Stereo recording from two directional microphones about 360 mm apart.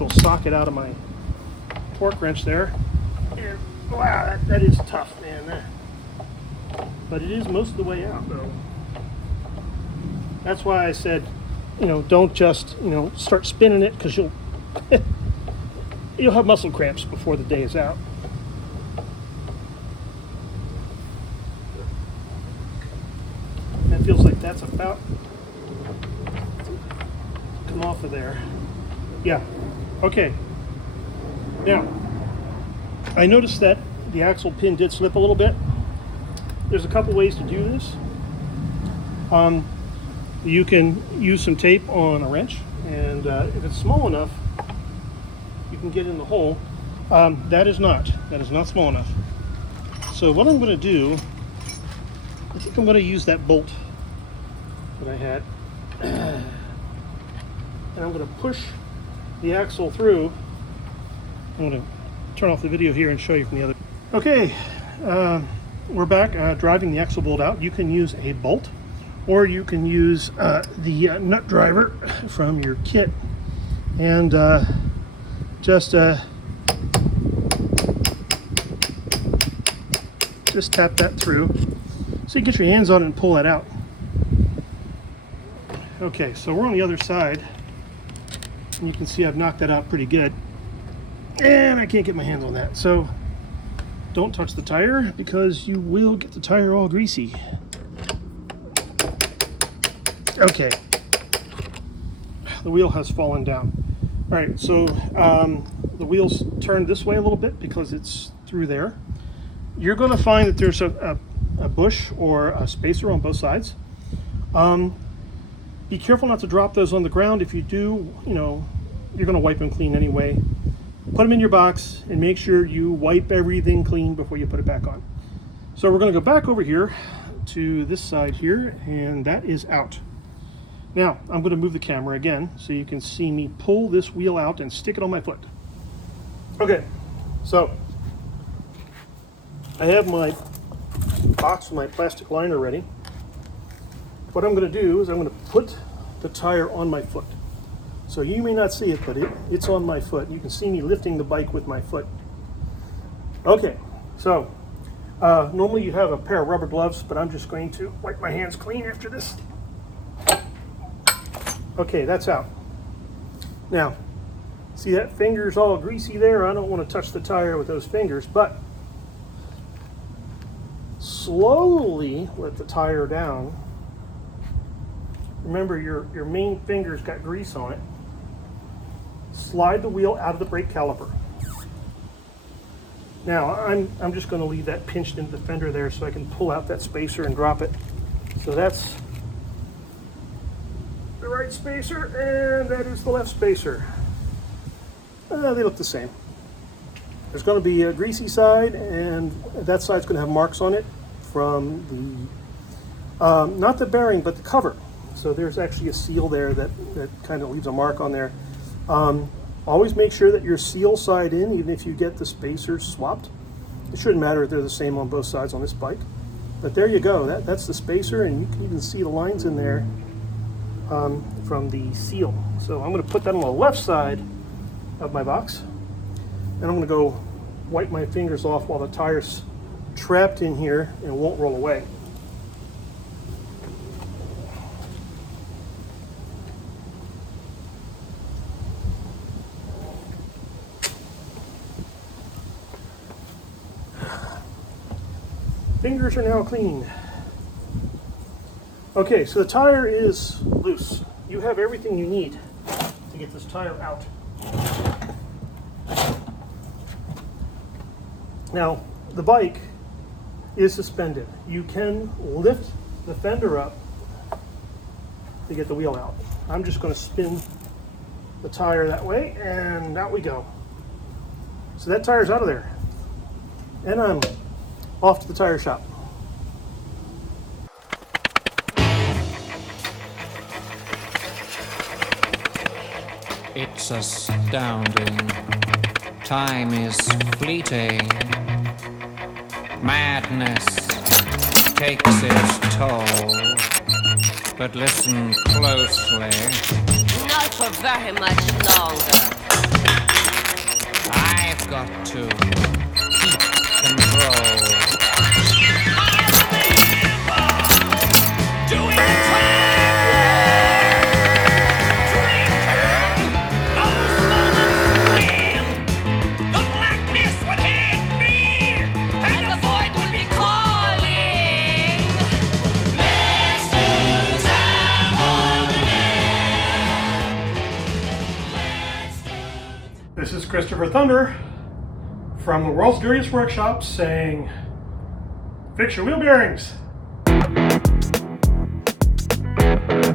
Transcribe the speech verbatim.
socket out of my torque wrench there. And wow, that, that is tough, man. That, but it is most of the way out, though. That's why I said, you know, don't just, you know, start spinning it, because you'll you'll have muscle cramps before the day is out. That feels like that's about come off of there. Yeah. Okay. Now, I noticed that the axle pin did slip a little bit. There's a couple ways to do this. Um, you can use some tape on a wrench, and uh, if it's small enough, you can get in the hole. Um, that is not. That is not small enough. So what I'm going to do, I think I'm going to use that bolt that I had, and I'm going to push the axle through. I'm going to turn off the video here and show you from the other. Okay, uh, we're back uh, driving the axle bolt out. You can use a bolt, or you can use uh, the uh, nut driver from your kit, and uh, just uh, just tap that through so you get your hands on it and pull that out. Okay, so we're on the other side, and you can see I've knocked that out pretty good, and I can't get my hands on that. So don't touch the tire, because you will get the tire all greasy. Okay, the wheel has fallen down. All right, so um, the wheel's turned this way a little bit because it's through there. You're going to find that there's a, a, a bush or a spacer on both sides. Um, be careful not to drop those on the ground. If you do, you know, you're going to wipe them clean anyway. Put them in your box and make sure you wipe everything clean before you put it back on. So we're going to go back over here to this side here, and that is out. Now I'm going to move the camera again so you can see me pull this wheel out and stick it on my foot. Okay, so I have my box, my plastic liner ready. What I'm going to do is I'm going to put the tire on my foot. So you may not see it, but it, it's on my foot. You can see me lifting the bike with my foot. Okay, so uh, normally you have a pair of rubber gloves, but I'm just going to wipe my hands clean after this. Okay, that's out. Now, see that finger's all greasy there? I don't want to touch the tire with those fingers, but slowly let the tire down. Remember, your, your main finger's got grease on it. Slide the wheel out of the brake caliper. Now I'm, I'm just going to leave that pinched into the fender there so I can pull out that spacer and drop it. So that's the right spacer and that is the left spacer. Uh, they look the same. There's going to be a greasy side, and that side's going to have marks on it from the, um, not the bearing, but the cover. So there's actually a seal there that, that kind of leaves a mark on there. Um, always make sure that your seal side in, even if you get the spacers swapped. It shouldn't matter if they're the same on both sides on this bike. But there you go, that, that's the spacer, and you can even see the lines in there um, from the seal. So I'm going to put that on the left side of my box. And I'm going to go wipe my fingers off while the tire's trapped in here and won't roll away. Fingers are now clean. Okay, so the tire is loose. You have everything you need to get this tire out. Now, the bike is suspended. You can lift the fender up to get the wheel out. I'm just going to spin the tire that way, and out we go. So that tire's out of there. And I'm off to the tire shop. It's astounding. Time is fleeting. Madness takes its toll. But listen closely. Not for very much longer. I've got to keep control. Doing This is Christopher Thunder from the world's dirtiest workshop saying, fix your wheel bearings.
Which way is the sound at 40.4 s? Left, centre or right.
Centre.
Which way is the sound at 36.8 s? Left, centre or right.
Centre.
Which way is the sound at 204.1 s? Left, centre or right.
Centre.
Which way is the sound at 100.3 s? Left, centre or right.
Centre.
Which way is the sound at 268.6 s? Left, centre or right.
Centre.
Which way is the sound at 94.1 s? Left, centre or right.
Centre.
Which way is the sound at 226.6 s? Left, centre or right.
Centre.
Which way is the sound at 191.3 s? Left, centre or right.
Centre.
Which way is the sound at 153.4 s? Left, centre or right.
Centre.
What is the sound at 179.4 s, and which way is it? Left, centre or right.
Speech, centre.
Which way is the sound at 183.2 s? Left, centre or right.
Centre.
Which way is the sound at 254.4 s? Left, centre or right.
Centre.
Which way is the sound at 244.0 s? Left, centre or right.
Centre.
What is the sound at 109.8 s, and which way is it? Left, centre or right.
Speech, centre.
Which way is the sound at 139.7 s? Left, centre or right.
Centre.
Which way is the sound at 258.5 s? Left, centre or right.
Centre.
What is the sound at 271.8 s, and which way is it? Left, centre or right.
Speech, centre.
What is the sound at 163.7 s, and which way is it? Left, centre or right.
Speech, centre.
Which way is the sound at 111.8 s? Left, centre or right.
Centre.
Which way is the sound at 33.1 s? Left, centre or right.
Left.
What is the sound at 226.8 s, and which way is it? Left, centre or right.
Speech, centre.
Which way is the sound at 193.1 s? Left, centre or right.
Centre.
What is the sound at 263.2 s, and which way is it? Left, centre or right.
Speech, centre.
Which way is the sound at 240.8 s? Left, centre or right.
Left.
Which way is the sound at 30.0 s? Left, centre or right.
Centre.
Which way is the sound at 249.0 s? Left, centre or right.
Centre.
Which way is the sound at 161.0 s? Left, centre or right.
Centre.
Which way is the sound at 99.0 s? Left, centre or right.
Centre.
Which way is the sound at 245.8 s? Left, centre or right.
Centre.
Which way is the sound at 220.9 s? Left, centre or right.
Centre.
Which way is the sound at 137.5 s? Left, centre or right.
Centre.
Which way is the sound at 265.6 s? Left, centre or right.
Centre.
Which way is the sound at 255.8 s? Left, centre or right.
Centre.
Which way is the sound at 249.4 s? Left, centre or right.
Centre.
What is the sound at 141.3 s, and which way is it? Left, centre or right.
Speech, centre.